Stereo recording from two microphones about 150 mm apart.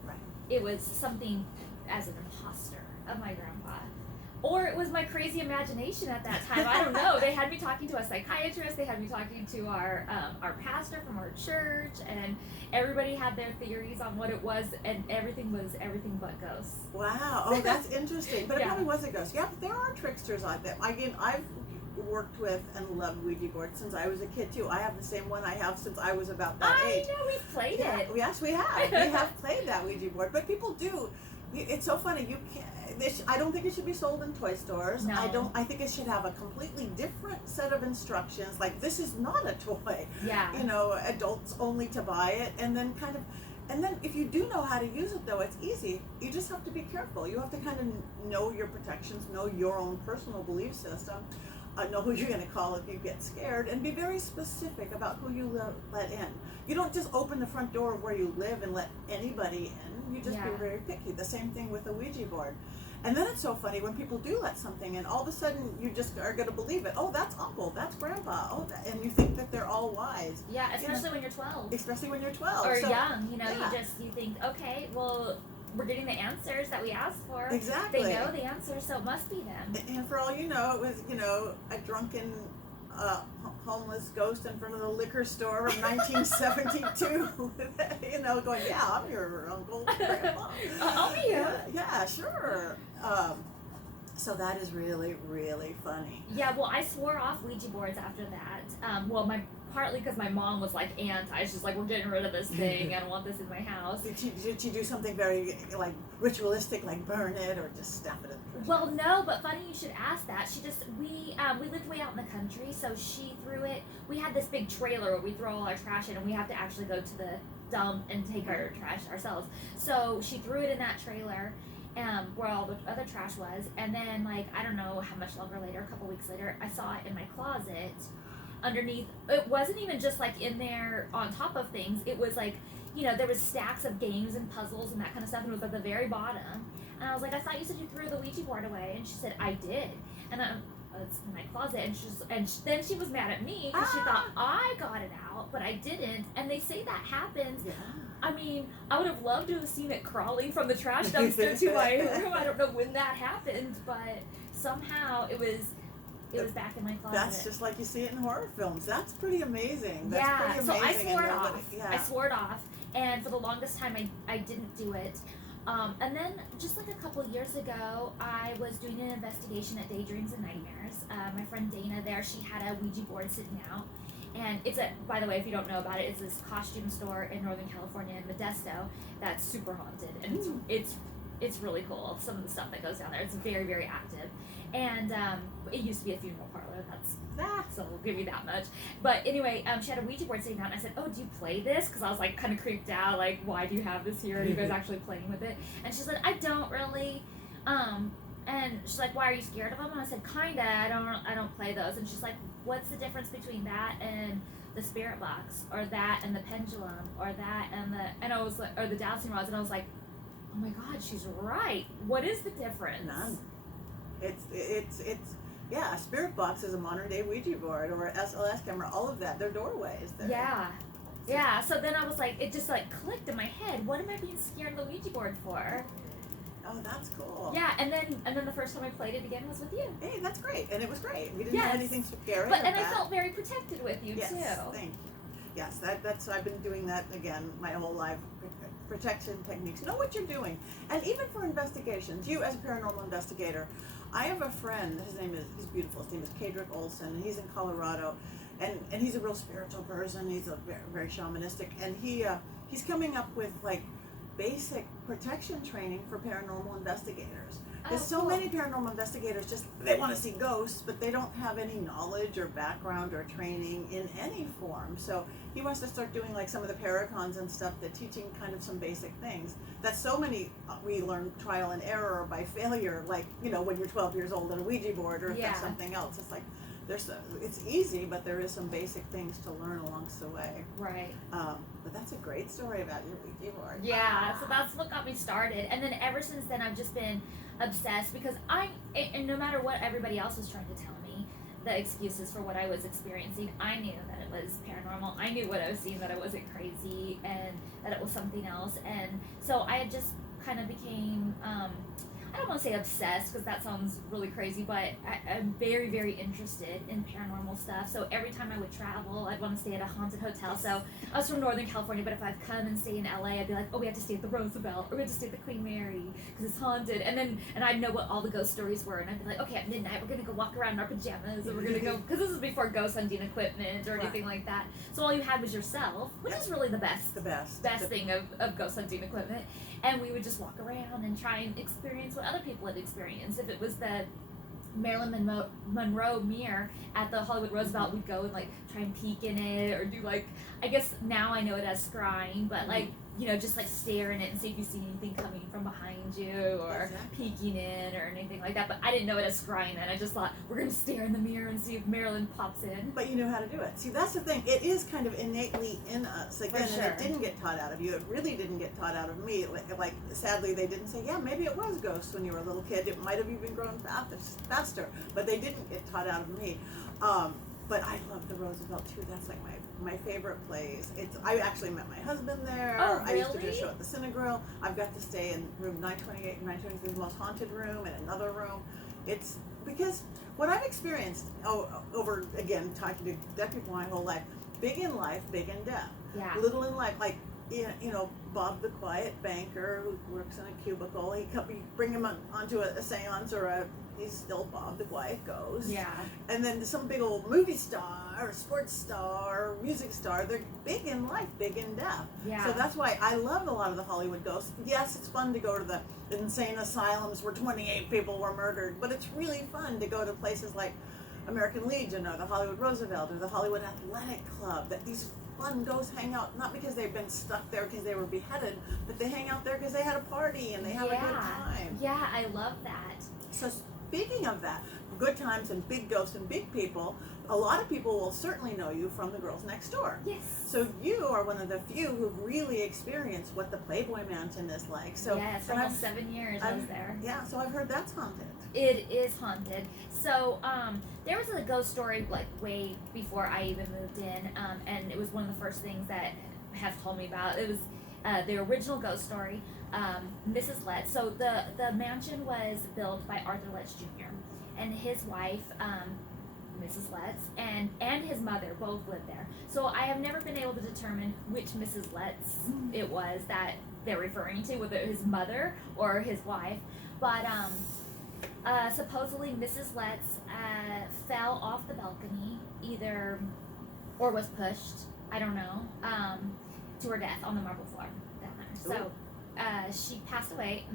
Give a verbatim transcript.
Right. It was something as an imposter of my grandpa. Or it was my crazy imagination at that time. I don't know. They had me talking to a psychiatrist. They had me talking to our um, our pastor from our church, and everybody had their theories on what it was, and everything was everything but ghosts. Wow. Oh, that's interesting. But it yeah. probably was a ghost. Yeah, but there are tricksters like that. Again, I've worked with and loved Ouija boards since I was a kid too. I have the same one I have since I was about that I age. I know, we've played yeah. it. Yes, we have. We have played that Ouija board. But people do. It's so funny. You can't. This, I don't think it should be sold in toy stores. No. I don't. I think it should have a completely different set of instructions. Like, this is not a toy. Yeah. You know, adults only to buy it, and then kind of, and then if you do know how to use it, though, it's easy. You just have to be careful. You have to kind of know your protections, know your own personal belief system, uh, know who you're going to call if you get scared, and be very specific about who you let, let in. You don't just open the front door of where you live and let anybody in. You just yeah. be very picky. The same thing with a Ouija board. And then it's so funny when people do let something in, all of a sudden you just are going to believe it. Oh, that's uncle, that's grandpa, oh, that, and you think that they're all wise. Yeah, especially you know, when you're twelve. Especially when you're twelve. Or so, young, you know, yeah. you just, you think, okay, well, we're getting the answers that we asked for. Exactly. They know the answers, so it must be them. And for all you know, it was, you know, a drunken, uh, homeless ghost in front of the liquor store from nineteen seventy-two, you know, going, yeah, I'm your uncle, grandpa. I'll be here. Yeah, yeah, sure. Um, so that is really, really funny. Yeah, well, I swore off Ouija boards after that. Um, well, my partly because my mom was like anti. She's like, we're getting rid of this thing. I don't want this in my house. Did she, did she do something very like ritualistic, like burn it or just stuff it in? Well, no, but funny you should ask that. She just, we um, we lived way out in the country, so she threw it. We had this big trailer where we throw all our trash in, and we have to actually go to the dump and take our trash ourselves. So she threw it in that trailer, um, where all the other trash was, and then, like, I don't know how much longer later, a couple weeks later, I saw it in my closet underneath. It wasn't even just like in there on top of things. It was like, you know, there was stacks of games and puzzles and that kind of stuff, and it was at the very bottom. And I was like, I thought you said you threw the Ouija board away. And she said, I did. And I, it's in my closet. And she's, and she, then she was mad at me because ah. she thought I got it out, but I didn't. And they say that happens. Yeah. I mean, I would have loved to have seen it crawling from the trash dumpster to my room. I don't know when that happened, but somehow it was it was back in my closet. That's just like you see it in horror films. That's pretty amazing. That's yeah, pretty amazing. So I swore it off. Yeah. I swore it off. And for the longest time, I, I didn't do it. Um, and then just like a couple years ago, I was doing an investigation at Daydreams and Nightmares. Uh, my friend Dana there, she had a Ouija board sitting out. And it's a, by the way, if you don't know about it, it's this costume store in Northern California in Modesto that's super haunted. And it's, it's it's really cool, some of the stuff that goes down there. It's very, very active. And um, it used to be a funeral parlor. That's ah, so we'll give you that much. But anyway, um, she had a Ouija board sitting out, and I said, oh, do you play this? Because I was like kind of creeped out, like, why do you have this here? Are you guys actually playing with it? And she said, I don't really. Um, and she's like, why are you scared of them? And I said, kinda. I don't. I don't play those. And she's like, what's the difference between that and the spirit box, or that and the pendulum, or that and the and I was like, or the dowsing rods? And I was like, oh my God, she's right. What is the difference? None. It's it's it's yeah. A spirit box is a modern day Ouija board, or S L S camera. All of that. They're doorways. They're, yeah. So. Yeah. So then I was like, it just like clicked in my head. What am I being scared of the Ouija board for? Oh, that's cool. Yeah, and then and then the first time I played it again was with you. Hey, that's great, and it was great. We didn't yes. have anything scary. But and that. I felt very protected with you yes, too. Yes, thank you. Yes, that that's I've been doing that again my whole life. Protection techniques. Know what you're doing, and even for investigations, you as a paranormal investigator. I have a friend. His name is he's beautiful. His name is Kadrick Olson, and he's in Colorado, and and he's a real spiritual person. He's a very, very shamanistic, and he uh, he's coming up with like. basic protection training for paranormal investigators. Because oh, so cool. many paranormal investigators just, they want to see ghosts, but they don't have any knowledge or background or training in any form. So he wants to start doing like some of the paracons and stuff, that teaching kind of some basic things that so many, uh, we learn trial and error or by failure, like, you know, when you're twelve years old on a Ouija board or yeah. something else. It's like, there's a, it's easy, but there is some basic things to learn along the way. Right. Um, but that's a great story about your Ouija board. Yeah, so that's what got me started. And then ever since then, I've just been obsessed, because I, and no matter what everybody else was trying to tell me, the excuses for what I was experiencing, I knew that it was paranormal. I knew what I was seeing, that it wasn't crazy, and that it was something else. And so I had just kind of became, um, I don't want to say obsessed, because that sounds really crazy, but I, I'm very, very interested in paranormal stuff. So every time I would travel, I'd want to stay at a haunted hotel. So I was from Northern California, but if I'd come and stay in L A, I'd be like, oh, we have to stay at the Roosevelt, or we have to stay at the Queen Mary, because it's haunted. And then, and I'd know what all the ghost stories were, and I'd be like, okay, at midnight, we're going to go walk around in our pajamas, and we're going to go, because this is before ghost hunting equipment or anything right. like that. So all you had was yourself, which yep. is really the best, the best, best the thing of, of ghost hunting equipment. And we would just walk around and try and experience what other people had experienced. If it was the Marilyn Monroe, Monroe mirror at the Hollywood Roosevelt, we'd go and like try and peek in it, or do like, I guess now I know it as scrying, but like, you know, just like stare in it and see if you see anything coming from behind you, or exactly. peeking in or anything like that. But I didn't know it as scrying then. I just thought, we're going to stare in the mirror and see if Marilyn pops in. But you know how to do it. See, that's the thing. It is kind of innately in us. Again, sure. and it didn't get taught out of you. It really didn't get taught out of me. Like, like, sadly, they didn't say, yeah, maybe it was ghosts when you were a little kid. It might have even grown faster. But they didn't get taught out of me. Um, but I love the Roosevelt, too. That's like my my favorite place. It's I actually met my husband there. Oh, really? I used to do a show at the Cinegrill. I've got to stay in room nine twenty-eight and nine twenty-three, the most haunted room, and another room. It's because what I've experienced oh, over, again, talking to deaf people my whole life, big in life, big in death. Yeah. Little in life, like, you know, Bob the quiet banker who works in a cubicle, he come, you bring him on, onto a, a seance or a, he's still Bob the quiet ghost. Yeah. And then some big old movie star, or sports star, or music star, they're big in life, big in death. Yeah. So that's why I love a lot of the Hollywood ghosts. Yes, it's fun to go to the insane asylums where twenty-eight people were murdered, but it's really fun to go to places like American Legion or the Hollywood Roosevelt or the Hollywood Athletic Club, that these fun ghosts hang out, not because they've been stuck there because they were beheaded, but they hang out there because they had a party and they have yeah. a good time. Yeah, I love that. So speaking of that, good times and big ghosts and big people, a lot of people will certainly know you from The Girls Next Door. Yes. So you are one of the few who've really experienced what the Playboy Mansion is like. So yes, for almost seven years I've, I was there. Yeah, so I've heard that's haunted. It is haunted. So um, there was a ghost story like way before I even moved in, um, and it was one of the first things that Hef told me about. It was uh, the original ghost story, um, Missus Letts. So the, the mansion was built by Arthur Letts Junior and his wife, um, Missus Letts, and, and his mother both lived there. So I have never been able to determine which Missus Letts mm-hmm. it was that they're referring to, whether his mother or his wife. But um, uh, supposedly Missus Letts uh, fell off the balcony, either, or was pushed, I don't know, um, to her death on the marble floor down there. So uh, she passed away.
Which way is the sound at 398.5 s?
15° right (ahead or behind).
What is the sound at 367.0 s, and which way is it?
A woman's voice, 15° right (ahead or behind).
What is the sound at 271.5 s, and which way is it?
A woman's voice, 15° right (ahead or behind).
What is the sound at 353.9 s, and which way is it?
A woman's voice, 15° right (ahead or behind).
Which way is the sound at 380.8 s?
15° right (ahead or behind).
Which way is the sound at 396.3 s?
15° right (ahead or behind).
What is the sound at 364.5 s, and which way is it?
A woman's voice, 15° right (ahead or behind).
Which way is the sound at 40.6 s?
15° right (ahead or behind).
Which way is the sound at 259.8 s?
15° right (ahead or behind).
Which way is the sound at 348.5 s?
15° left (ahead or behind).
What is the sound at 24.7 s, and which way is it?
A woman's voice, 15° right (ahead or behind).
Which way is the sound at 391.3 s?
15° right (ahead or behind).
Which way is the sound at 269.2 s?
15° right (ahead or behind).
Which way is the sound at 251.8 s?
15° right (ahead or behind).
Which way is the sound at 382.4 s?
15° right (ahead or behind).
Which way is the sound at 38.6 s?
15° right (ahead or behind).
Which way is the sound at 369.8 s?
15° right (ahead or behind).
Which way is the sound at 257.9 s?
15° right (ahead or behind).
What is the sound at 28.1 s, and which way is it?
A woman's voice, 15° right (ahead or behind).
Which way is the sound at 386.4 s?
15° right (ahead or behind).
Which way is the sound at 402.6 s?
15° right (ahead or behind).